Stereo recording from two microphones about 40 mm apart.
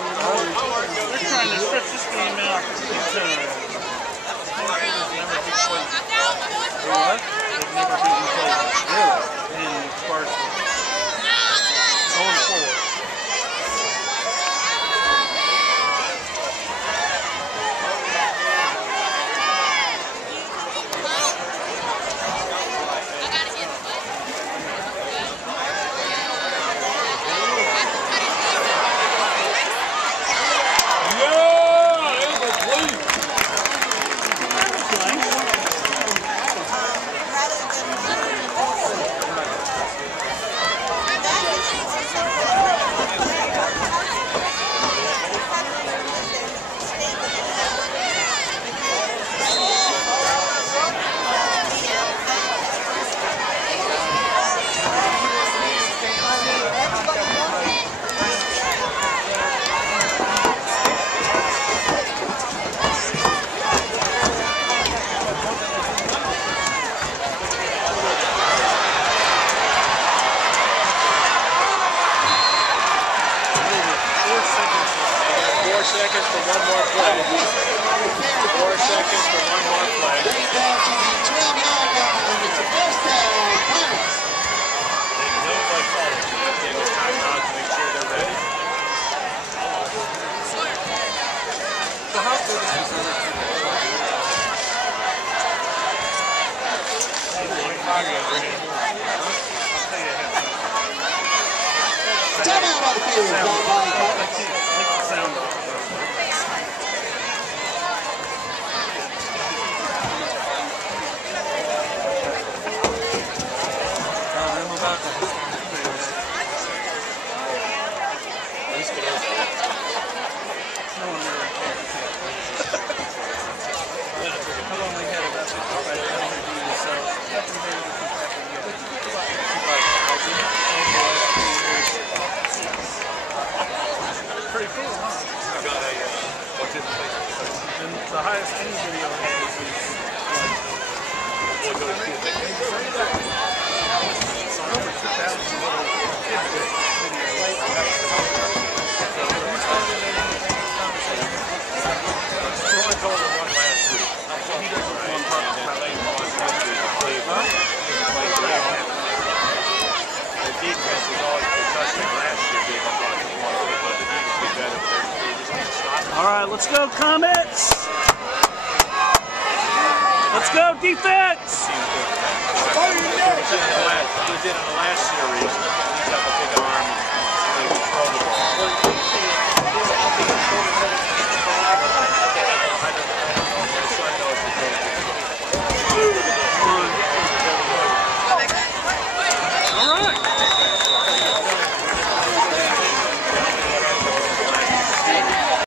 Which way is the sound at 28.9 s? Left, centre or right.
Right.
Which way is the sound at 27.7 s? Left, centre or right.
Centre.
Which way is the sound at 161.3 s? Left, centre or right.
Right.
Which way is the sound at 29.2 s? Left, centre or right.
Centre.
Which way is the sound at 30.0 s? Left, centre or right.
Centre.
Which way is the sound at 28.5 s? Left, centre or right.
Centre.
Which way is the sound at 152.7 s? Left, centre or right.
Right.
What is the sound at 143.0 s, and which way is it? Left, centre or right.
Basketball bounce, right.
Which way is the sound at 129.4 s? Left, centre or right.
Right.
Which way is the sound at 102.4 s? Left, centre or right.
Centre.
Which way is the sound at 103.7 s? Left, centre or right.
Centre.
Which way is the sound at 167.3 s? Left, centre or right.
Left.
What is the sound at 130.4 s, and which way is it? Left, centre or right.
Run, right.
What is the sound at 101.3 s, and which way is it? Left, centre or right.
Run, right.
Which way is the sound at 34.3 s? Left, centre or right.
Right.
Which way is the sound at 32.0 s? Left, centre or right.
Centre.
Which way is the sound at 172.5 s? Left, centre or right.
Right.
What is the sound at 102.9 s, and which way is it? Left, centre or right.
Run, right.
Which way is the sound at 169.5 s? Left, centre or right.
Right.